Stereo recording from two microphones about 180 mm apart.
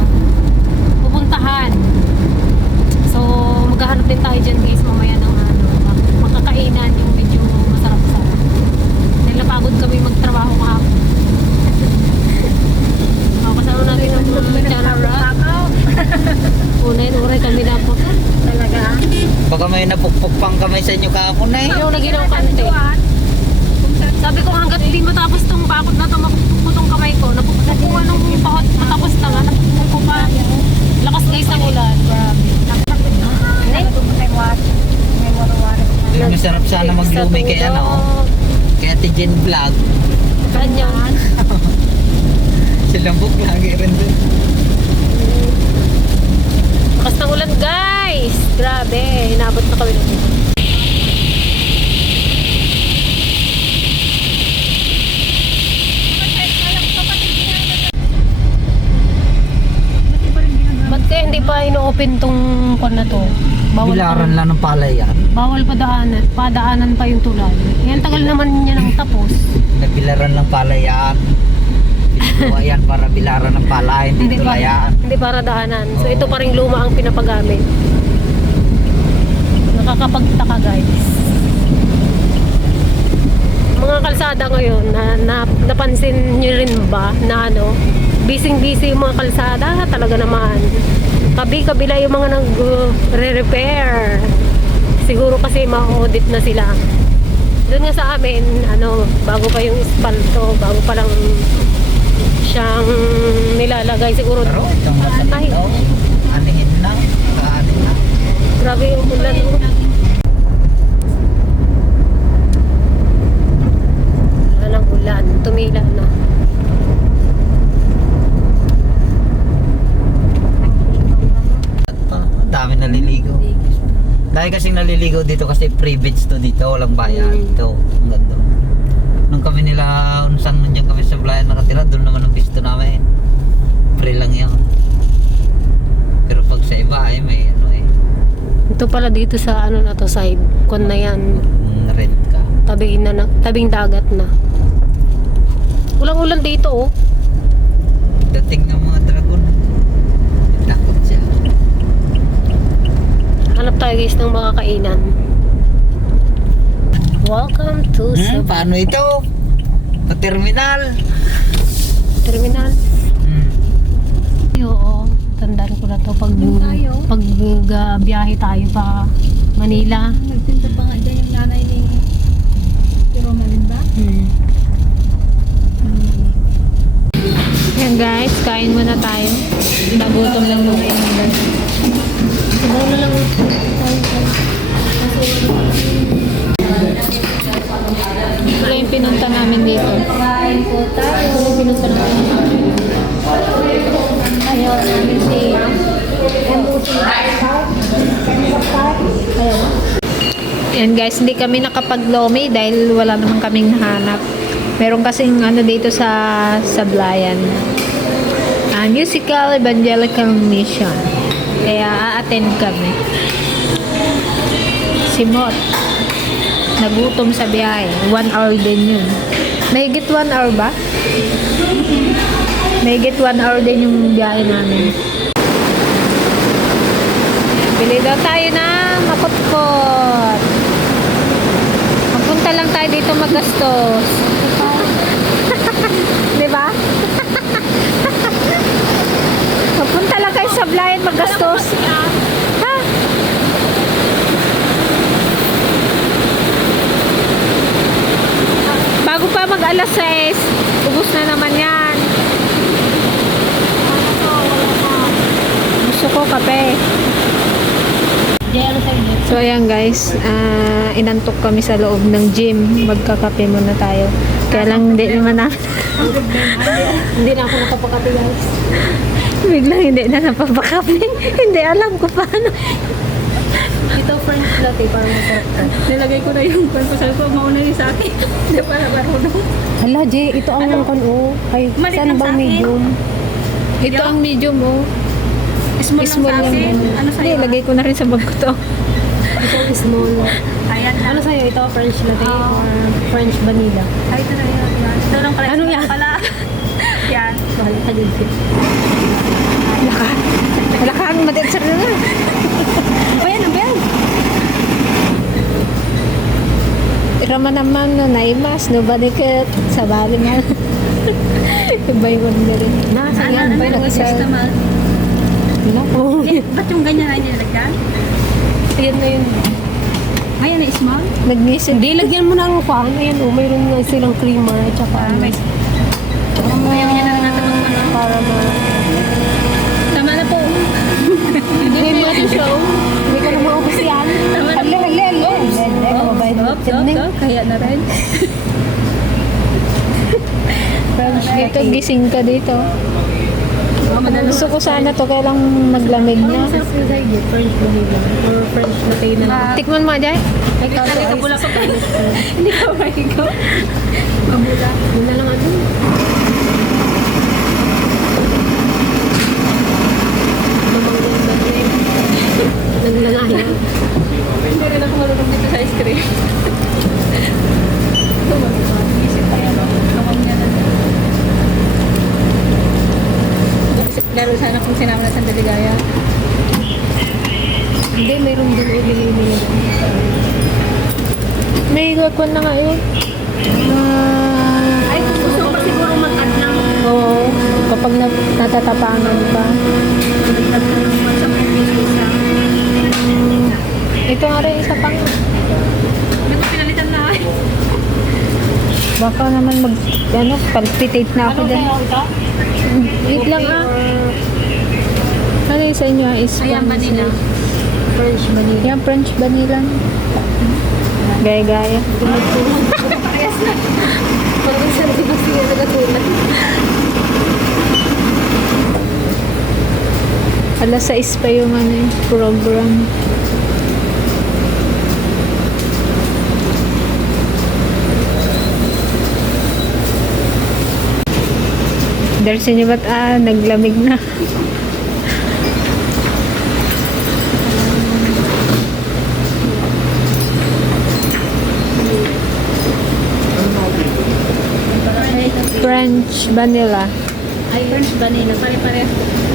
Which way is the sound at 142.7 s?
5° right (ahead or behind).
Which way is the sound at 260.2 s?
5° left (ahead or behind).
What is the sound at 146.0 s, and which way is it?
Speech, 5° right (ahead or behind).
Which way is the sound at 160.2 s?
75° right (ahead or behind).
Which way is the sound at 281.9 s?
60° right (ahead or behind).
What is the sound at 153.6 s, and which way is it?
Speech, 5° right (ahead or behind).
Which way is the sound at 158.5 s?
75° right (ahead or behind).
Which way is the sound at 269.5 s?
10° right (ahead or behind).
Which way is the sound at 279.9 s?
50° right (ahead or behind).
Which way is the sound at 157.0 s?
10° right (ahead or behind).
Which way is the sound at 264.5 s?
5° right (ahead or behind).